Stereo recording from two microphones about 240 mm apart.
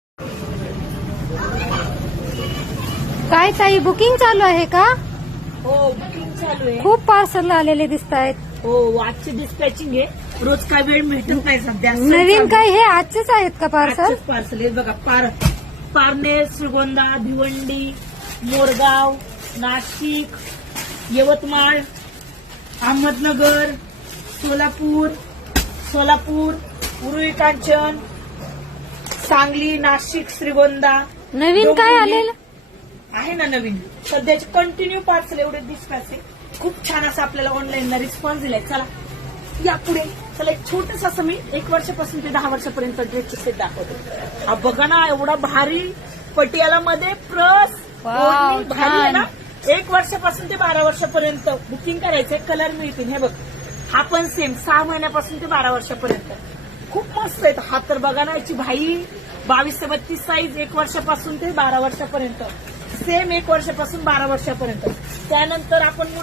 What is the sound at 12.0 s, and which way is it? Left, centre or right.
A woman's voice, centre.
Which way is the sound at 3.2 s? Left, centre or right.
Centre.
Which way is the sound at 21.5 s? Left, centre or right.
Right.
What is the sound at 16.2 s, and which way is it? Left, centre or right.
Speech, right.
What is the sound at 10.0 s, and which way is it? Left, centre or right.
Speech, right.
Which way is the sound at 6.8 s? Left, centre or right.
Centre.